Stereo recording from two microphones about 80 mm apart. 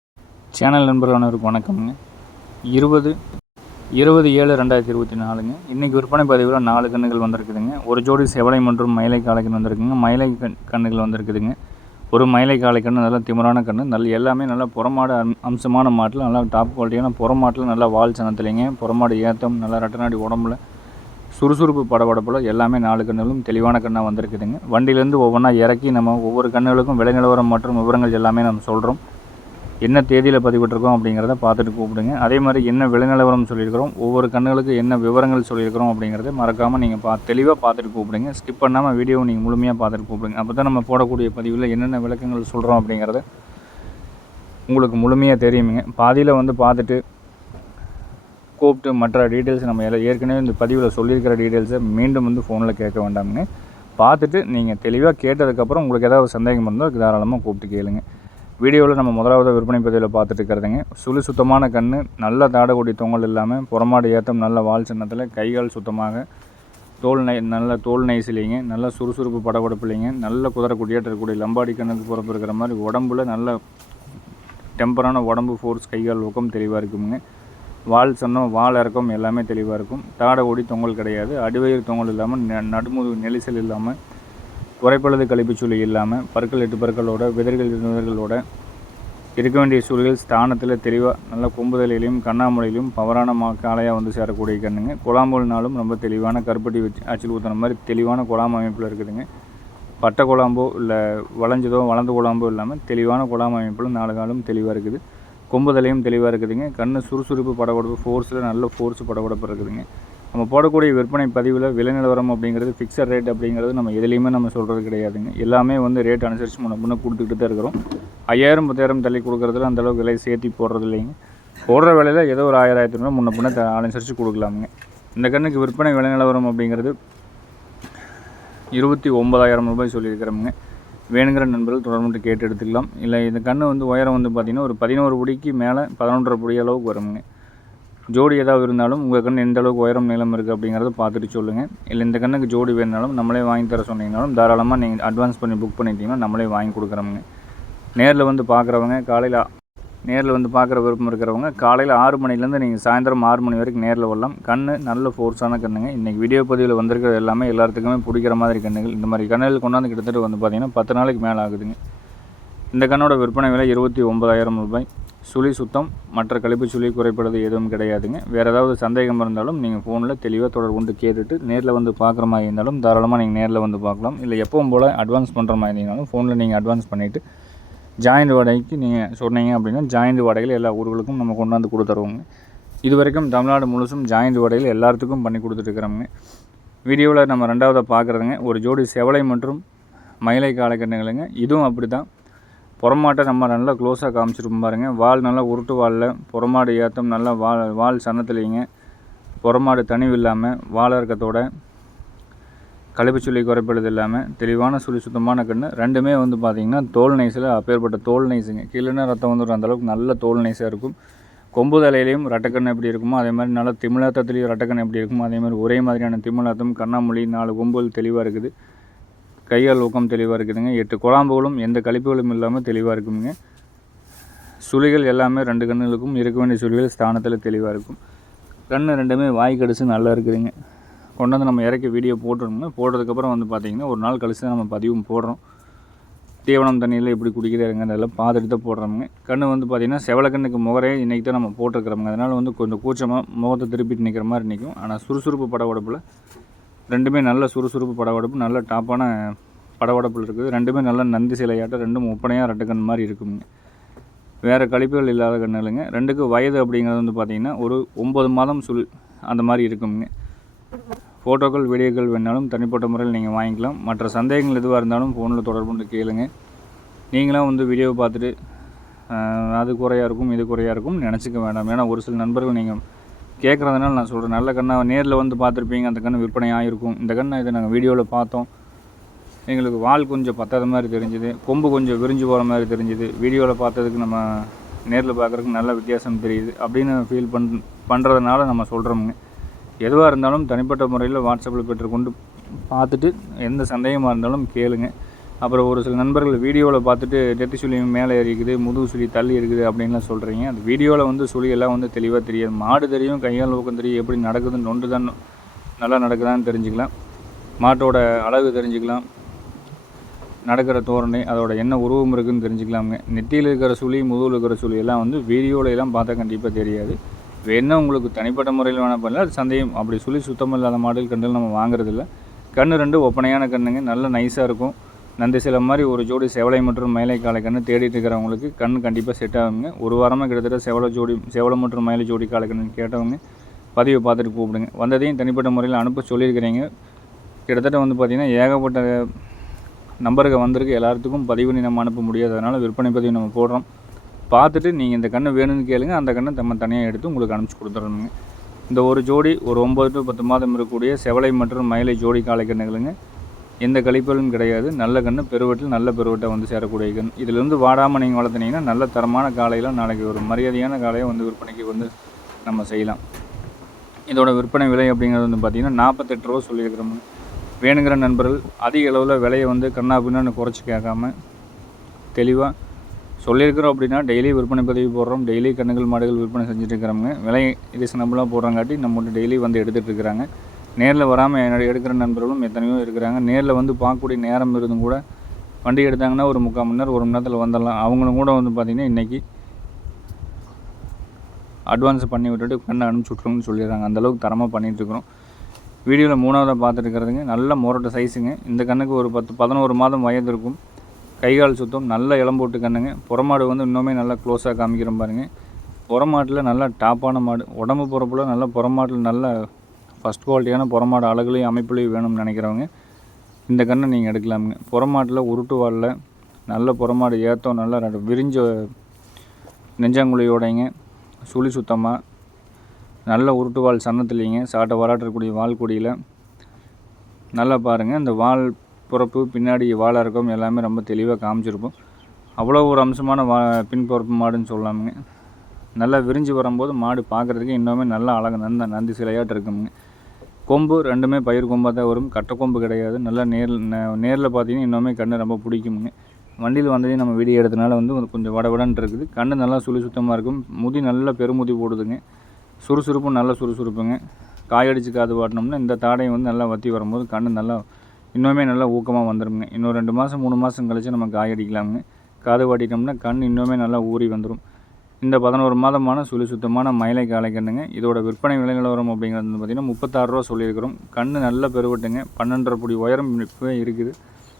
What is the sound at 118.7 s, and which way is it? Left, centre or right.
Speech, centre.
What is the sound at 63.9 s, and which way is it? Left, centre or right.
Speech, left.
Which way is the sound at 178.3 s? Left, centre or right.
Right.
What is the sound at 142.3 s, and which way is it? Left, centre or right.
Speech, centre.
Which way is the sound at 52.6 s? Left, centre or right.
Left.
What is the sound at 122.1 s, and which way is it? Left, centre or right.
Speech, centre.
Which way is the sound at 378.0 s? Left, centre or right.
Centre.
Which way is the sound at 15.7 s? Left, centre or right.
Centre.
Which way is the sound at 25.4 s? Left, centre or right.
Left.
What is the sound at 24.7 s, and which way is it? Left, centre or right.
Speech, left.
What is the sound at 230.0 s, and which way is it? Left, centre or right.
Speech, left.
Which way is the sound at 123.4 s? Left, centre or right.
Centre.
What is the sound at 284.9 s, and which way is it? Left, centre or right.
Speech, centre.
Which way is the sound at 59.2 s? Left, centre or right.
Left.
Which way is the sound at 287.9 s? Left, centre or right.
Left.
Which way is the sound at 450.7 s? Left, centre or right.
Centre.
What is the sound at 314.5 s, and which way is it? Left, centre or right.
Speech, left.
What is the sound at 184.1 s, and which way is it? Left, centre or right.
Speech, left.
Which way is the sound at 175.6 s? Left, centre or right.
Right.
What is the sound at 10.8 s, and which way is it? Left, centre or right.
A man's voice, centre.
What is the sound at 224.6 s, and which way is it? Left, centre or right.
Speech, centre.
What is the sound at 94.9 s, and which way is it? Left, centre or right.
Speech, left.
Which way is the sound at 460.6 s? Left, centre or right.
Centre.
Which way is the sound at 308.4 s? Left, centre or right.
Centre.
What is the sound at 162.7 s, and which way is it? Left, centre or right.
Speech, centre.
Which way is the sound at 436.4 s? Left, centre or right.
Centre.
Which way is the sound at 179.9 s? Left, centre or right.
Centre.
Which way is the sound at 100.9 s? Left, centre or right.
Left.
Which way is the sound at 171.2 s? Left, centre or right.
Left.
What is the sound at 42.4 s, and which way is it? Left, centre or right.
Speech, centre.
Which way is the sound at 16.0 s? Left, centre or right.
Centre.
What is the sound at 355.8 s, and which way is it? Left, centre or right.
Speech, centre.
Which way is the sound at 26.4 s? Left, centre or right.
Left.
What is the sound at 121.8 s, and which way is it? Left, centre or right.
Speech, right.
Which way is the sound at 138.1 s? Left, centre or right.
Centre.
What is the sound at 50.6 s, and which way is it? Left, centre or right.
Speech, left.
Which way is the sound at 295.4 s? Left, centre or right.
Centre.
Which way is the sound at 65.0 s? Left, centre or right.
Centre.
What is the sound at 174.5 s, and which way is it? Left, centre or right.
Speech, right.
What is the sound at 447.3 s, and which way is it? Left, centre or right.
Speech, left.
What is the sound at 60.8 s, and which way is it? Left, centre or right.
Speech, left.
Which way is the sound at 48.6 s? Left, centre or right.
Centre.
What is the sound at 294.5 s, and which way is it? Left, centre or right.
Speech, left.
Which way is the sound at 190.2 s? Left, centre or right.
Centre.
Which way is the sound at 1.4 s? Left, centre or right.
Left.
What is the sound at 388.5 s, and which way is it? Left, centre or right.
Speech, centre.